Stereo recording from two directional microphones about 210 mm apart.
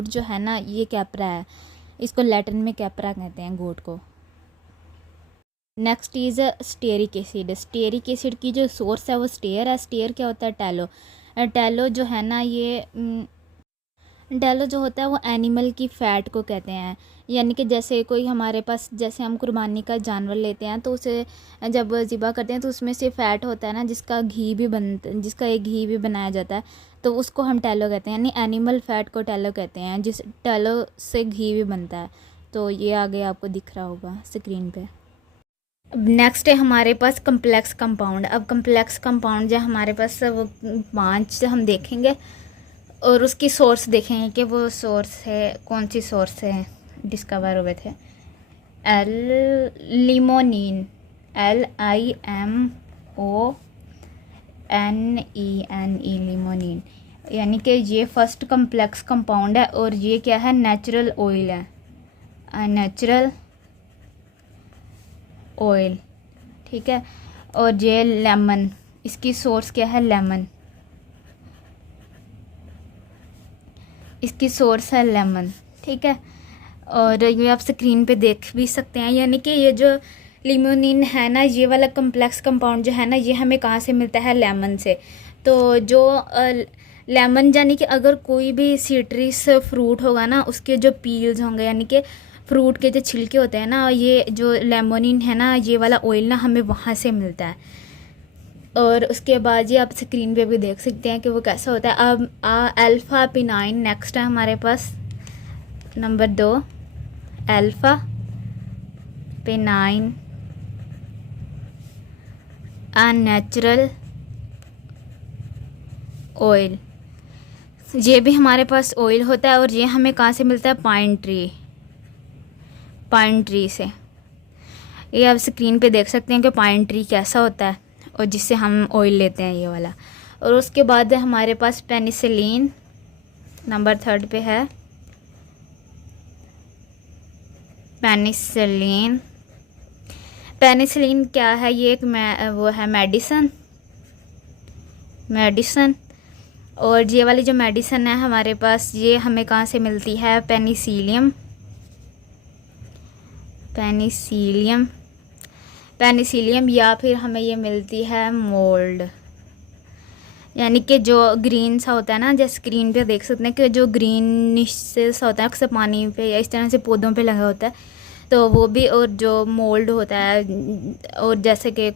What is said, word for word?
जो है ना ये कैपरा है, इसको लैटिन में कैपरा कहते हैं गोट को। Next is stearic acid. Stearic acid की जो सोर्स है वो स्टेयर है। स्टेयर क्या होता है? टैलो। टैलो जो है ना ये टैलो जो होता है वो एनिमल की फ़ैट को कहते हैं, यानी कि जैसे कोई हमारे पास, जैसे हम कुर्बानी का जानवर लेते हैं तो उसे जब ज़िबा करते हैं तो उसमें से फ़ैट होता है ना, जिसका घी भी बन जिसका एक घी भी बनाया जाता है, तो उसको हम टैलो कहते हैं, यानी एनिमल फ़ैट को टैलो कहते हैं, जिस टैलो से घी भी बनता है। तो ये आगे आपको दिख रहा होगा स्क्रीन पे। नेक्स्ट है हमारे पास कम्प्लेक्स कंपाउंड। अब कम्प्लेक्स कंपाउंड जो हमारे पास वो पाँच हम देखेंगे और उसकी सोर्स देखेंगे कि वो सोर्स है कौन सी सोर्स है डिस्कवर हुए थे। L limonin, L I M O N E N E limonin, यानी कि ये फर्स्ट कम्प्लेक्स कंपाउंड है और ये क्या है? नेचुरल ऑयल है, नेचुरल ऑयल, ठीक है। और ये लेमन, इसकी सोर्स क्या है? लेमन, इसकी सोर्स है लेमन, ठीक है। और ये आप स्क्रीन पे देख भी सकते हैं, यानी कि ये जो लिमोनिन है ना, ये वाला कम्प्लेक्स कंपाउंड जो है ना, ये हमें कहाँ से मिलता है? लेमन से। तो जो लेमन यानी कि अगर कोई भी सिट्रस फ्रूट होगा ना, उसके जो पील्स होंगे, यानी कि फ्रूट के जो छिलके होते हैं ना, ये जो लेमोनिन है ना, ये वाला ऑयल ना हमें वहाँ से मिलता है। और उसके बाद ये आप स्क्रीन पे भी देख सकते हैं कि वो कैसा होता है। अब अल्फ़ा पिनाइन नेक्स्ट है हमारे पास, नंबर दो, अल्फ़ा पिनाइन, अ नेचुरल ऑयल। ये भी हमारे पास ऑयल होता है और ये हमें कहाँ से मिलता है? पाइन ट्री, पाइन ट्री से। ये आप स्क्रीन पे देख सकते हैं कि पाइन ट्री कैसा होता है और जिससे हम ऑयल लेते हैं, ये वाला। और उसके बाद हमारे पास पेनिसिलिन नंबर थर्ड पे है, पेनिसिलिन। पेनिसिलिन क्या है? ये एक वो है मेडिसन, मेडिसन। और ये वाली जो मेडिसन है हमारे पास, ये हमें कहाँ से मिलती है? Penicillium, Penicillium, Penicillium. या फिर हमें ये मिलती है मोल्ड, यानी कि जो ग्रीन सा होता है ना, जैसे स्क्रीन पे देख सकते हैं कि जो ग्रीनिश सा होता है, अक्सर पानी पे या इस तरह से पौधों पे लगा होता है, तो वो भी। और जो मोल्ड होता है, और जैसे कि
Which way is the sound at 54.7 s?
40° left (ahead or behind).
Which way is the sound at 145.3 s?
50° left (ahead or behind).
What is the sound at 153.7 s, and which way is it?
A woman's voice, 50° left (ahead or behind).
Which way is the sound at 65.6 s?
45° left (ahead or behind).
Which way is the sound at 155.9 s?
50° left (ahead or behind).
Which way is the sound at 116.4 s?
50° left (ahead or behind).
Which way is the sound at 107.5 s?
50° left (ahead or behind).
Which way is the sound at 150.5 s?
50° left (ahead or behind).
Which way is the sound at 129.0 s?
50° left (ahead or behind).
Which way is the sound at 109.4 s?
45° left (ahead or behind).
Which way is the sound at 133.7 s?
45° left (ahead or behind).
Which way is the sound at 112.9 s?
50° left (ahead or behind).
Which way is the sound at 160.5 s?
50° left (ahead or behind).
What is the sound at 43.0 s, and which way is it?
A woman's voice, 35° left (ahead or behind).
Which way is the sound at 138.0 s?
45° left (ahead or behind).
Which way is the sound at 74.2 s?
45° left (ahead or behind).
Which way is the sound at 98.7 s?
30° left (ahead or behind).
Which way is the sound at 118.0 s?
55° left (ahead or behind).